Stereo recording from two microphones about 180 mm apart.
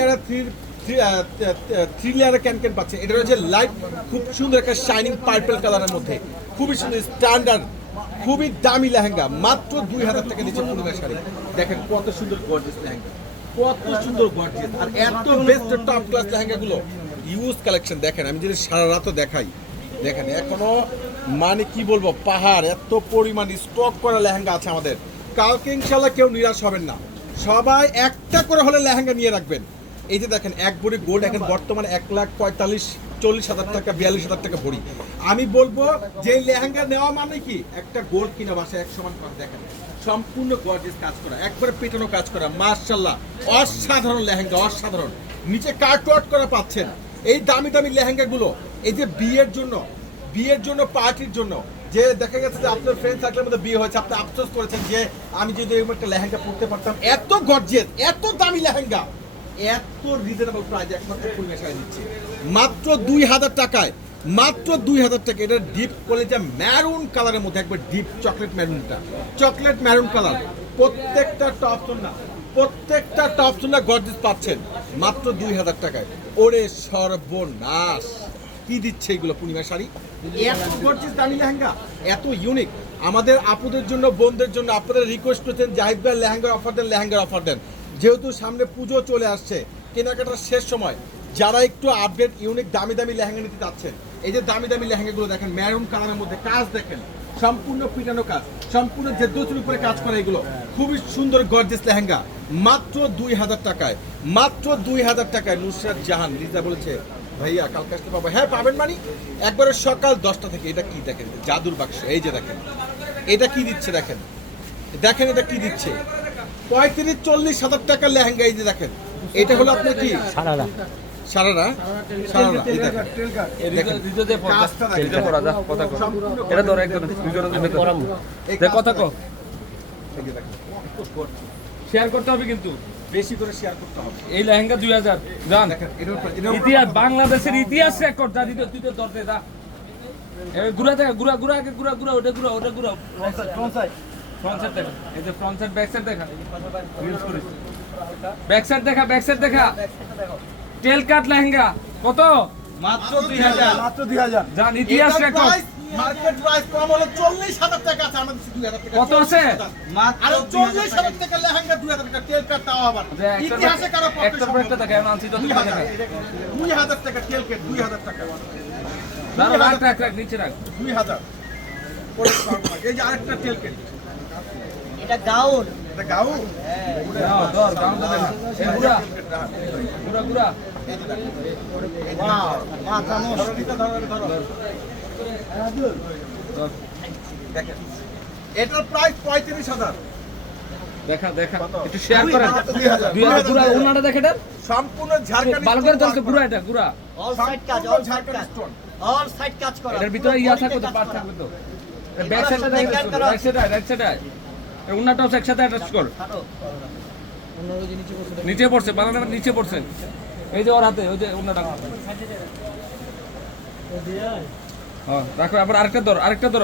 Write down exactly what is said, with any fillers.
Three লেয়ারের can can পাচ্ছে। এটা হচ্ছে লাইট খুব সুন্দর একটা শাইনিং পার্পল কালারের মধ্যে, খুবই সুন্দর স্ট্যান্ডার্ড, খুবই দামি লেহেঙ্গা, মাত্র দুই হাজার টাকা দিচ্ছে পূর্ণিমা শাড়ি। দেখেন কত সুন্দর গর্জিয়াস লেহেঙ্গা, কত সুন্দর গর্জিয়াস, আর এত best top class লেহেঙ্গাগুলো use collection. দেখেন আমি যদি সারা রাতও দেখাই, দেখেন এখনো মানে কি বলবো পাহাড় এত পরিমাণ স্টক করা লেহেঙ্গা আছে আমাদের। কালকে ইনশাল্লাহ কেউ নিরাশ হবেন না, সবাই একটা করে হলে লেহেঙ্গা নিয়ে রাখবেন। এই যে দেখেন এক ভরি গোল্ড এখন বর্তমানে এক লাখ পঁয়তাল্লিশ চল্লিশ হাজার টাকা বিয়াল্লিশ হাজার টাকা ভরি। আমি বলবো যে লেহেঙ্গা নেওয়া মানে কি একটা গোল্ড কিনা বাসায় এক সমান করে। দেখেন সম্পূর্ণ গর্জিয়াস কাজ করা, একবারে পেটানো কাজ করা, মাশাআল্লাহ অসাধারণ লেহেঙ্গা, অসাধারণ। নিচে কাটওয়ার্ক করা পাচ্ছেন। এই দামি দামি লেহেঙ্গাগুলো এই যে বিয়ের জন্য, বিয়ের জন্য পার্টির জন্য, যে দেখা গেছে যে আপনার ফ্রেন্ড সার্কেলের মধ্যে বিয়ে হয়েছে, আপনি আফসোস করেছেন যে আমি যদি এরকম একটা লেহেঙ্গা পরতে পারতাম। এত গর্জিয়াস এত দামি লেহেঙ্গা এত রিজনেবল প্রাইসে একমাত্র পূর্ণিমা শাড়ি দিচ্ছে মাত্র দুই হাজার টাকায়, মাত্র দুই হাজার টাকা। এটা ডিপ কোয়ালিটি ম্যারুন কালারের মধ্যে, একবার deep chocolate ম্যারুনটা, chocolate maroon colour. প্রত্যেকটা টপ সোনা, প্রত্যেকটা টপ সোনা গর্জিয়াস পাচ্ছেন মাত্র দুই হাজার টাকায়। ওরে সর্বনাশ, কি দিচ্ছে এগুলো পূর্ণিমা শাড়ি, এত গর্জিয়াস দামি লেহেঙ্গা, এত ইউনিক। আমাদের আপুদের জন্য বোনদের জন্য আপনারা রিকোয়েস্ট করছেন জাহিদ ভাই লেহেঙ্গার অফার দেন, লেহেঙ্গার অফার দেন। যেহেতু সামনে পুজো চলে আসছে, কেনাকাটার শেষ সময়, যারা একটু আপডেট ইউনিক দামি দামি লেহেঙ্গা নিতে যাচ্ছেন, এই যে দামি দামি লেহেঙ্গাগুলো দেখেন ম্যারুন কালারের মধ্যে, কাজ দেখেন সম্পূর্ণ পিটানো কাজ, সম্পূর্ণ জেদ্দুর উপরে কাজ করা, এগুলো খুবই সুন্দর গর্জিয়াস লেহেঙ্গা মাত্র দুই হাজার টাকায়, মাত্র দুই হাজার টাকায়। নুসরাত জাহান লিজা বলেছে ভাইয়া কালকে আসতে পাবো, হ্যাঁ পাবেন মানে একবারে সকাল দশটা থেকে। এটা কি দেখেন জাদুর বাক্স, এই যে দেখেন এটা কি দিচ্ছে, দেখেন দেখেন এটা কি দিচ্ছে পঁয়ত্রিশ চল্লিশ হাজার টাকার লেহেঙ্গা। এই যে দেখেন এটা হলো আপনার কি সারারা সারারা সারারা, এই দেখেন দেখেন রিজোতে কাজটা দেখেন কথা কো এটা ধরে একদম আমি পরাম এই কথা কো, এই যে দেখেন শেয়ার করতে হবে কিন্তু বেশি করে শেয়ার করতে হবে। এই লেহেঙ্গা দুই হাজার জান ইতিহাস, বাংলাদেশের ইতিহাস রেকর্ড যা দিতে তুই তো ধরতে দা এই গুড়া থেকে গুড়া গুড়া আগে গুড়া গুড়া ওটা গুড়া ওটা গুড়া front side front side front side দেখা, এই যে ফ্রন্ট সাইড ব্যাক সাইড দেখা, ইউজ করিস ব্যাক সাইড দেখা, ব্যাক সাইড দেখা। টেল কাট লেহেঙ্গা কত মাত্র দুই হাজার, মাত্র দুই হাজার জান ইতিহাস রেকর্ড। মার্কেট প্রাইস কম হলো চল্লিশ হাজার টাকা আছে, আমাদের দুই হাজার টাকা কত আছে মাত্র চল্লিশ হাজার টাকা লেহেঙ্গা দুই হাজার টাকা টেল কাট, তাও আবার ইতিহাসে কারো একটা একটা টাকা আমি আনছি তো দুই হাজার টাকা, দুই হাজার টাকা টেল কাট দুই হাজার টাকা। দাঁড়া রাখ রাখ রাখ নিচে রাখ দুই হাজার। এই যে আরেকটা টেল কাট, এটা গাউন, এটা গাউন হ্যাঁ ধর গাউনটা দেখা, এই পুরা পুরা পুরা এই যে ওয়াও মাথা নষ্ট ধরো ধরো ধরো দেখেন এটার প্রাইস পঁয়ত্রিশ হাজার। দেখা দেখা একটু শেয়ার করেন দুই হাজার পুরা ওনাটা দেখেন, এটা সম্পূর্ণ ঝাড়খণ্ড ভালো করে চলছে, পুরা এটা পুরা অল সাইড কাজ, all Jharkhand stone, all side কাজ করা। এর ভিতরে ইয়া থাকবে তো পার্ট থাকবে তো, ব্যাক সাইডটা দেখেন, রাইট সাইড রাইট সাইড এই ওনাটাও একসাথে অ্যাটাচ কর, নিচে পড়ছে বানানোটা নিচে পড়ছে, এই যে ওর হাতে ওই যে ওনাটা হ্যাঁ রাখো। আবার আরেকটা ধর আরেকটা ধর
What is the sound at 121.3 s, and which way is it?
A man's voice, 75° left (ahead or behind).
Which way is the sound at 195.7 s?
60° left (ahead or behind).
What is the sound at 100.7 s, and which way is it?
A man's voice, 80° left.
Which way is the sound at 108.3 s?
80° left.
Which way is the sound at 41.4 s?
70° left (ahead or behind).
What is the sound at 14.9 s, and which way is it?
A man's voice, 85° left.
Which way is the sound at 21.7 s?
55° left (ahead or behind).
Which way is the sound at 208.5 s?
75° left (ahead or behind).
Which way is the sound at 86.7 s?
65° left (ahead or behind).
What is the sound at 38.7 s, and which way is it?
A man's voice, 80° left.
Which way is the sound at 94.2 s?
80° left.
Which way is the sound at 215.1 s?
60° left (ahead or behind).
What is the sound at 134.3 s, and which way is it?
A man's voice, 80° left.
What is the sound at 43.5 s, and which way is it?
A man's voice, 80° left.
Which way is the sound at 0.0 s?
70° left (ahead or behind).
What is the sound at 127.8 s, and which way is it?
Speech, 40° right (ahead or behind).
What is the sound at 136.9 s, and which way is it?
Speech, 55° left (ahead or behind).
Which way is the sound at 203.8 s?
70° left (ahead or behind).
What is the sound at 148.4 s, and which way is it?
Speech, 60° left (ahead or behind).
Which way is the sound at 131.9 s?
60° left (ahead or behind).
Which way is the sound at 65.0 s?
65° left (ahead or behind).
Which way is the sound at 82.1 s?
75° left (ahead or behind).